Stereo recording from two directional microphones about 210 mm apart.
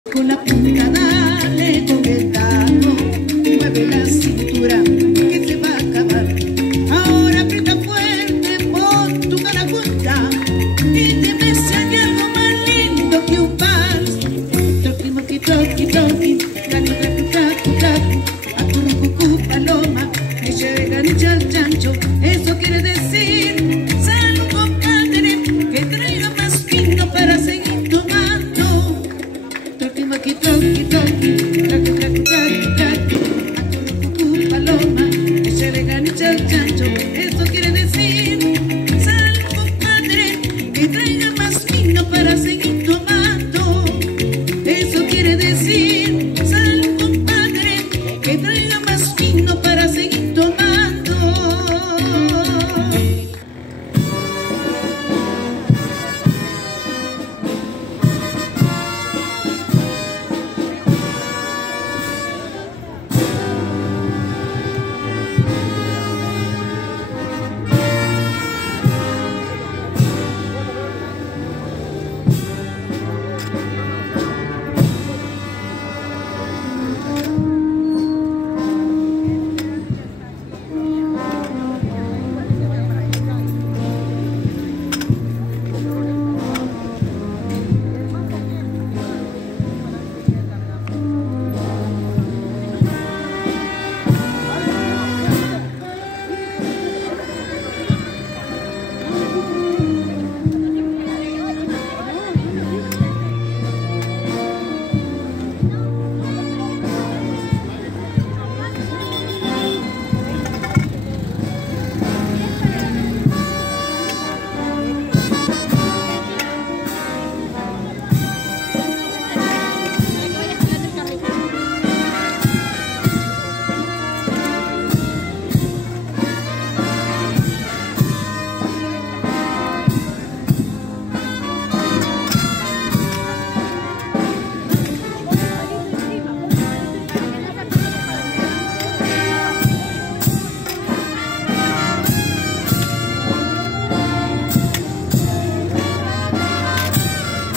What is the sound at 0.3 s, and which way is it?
Music, 60° right (ahead or behind).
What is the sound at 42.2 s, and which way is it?
Music, 60° right (ahead or behind).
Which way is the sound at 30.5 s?
60° right (ahead or behind).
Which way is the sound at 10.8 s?
60° right (ahead or behind).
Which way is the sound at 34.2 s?
60° right (ahead or behind).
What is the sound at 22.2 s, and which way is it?
Salsa music, 60° right (ahead or behind).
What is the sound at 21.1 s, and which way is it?
Music, 60° right (ahead or behind).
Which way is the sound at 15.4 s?
60° right (ahead or behind).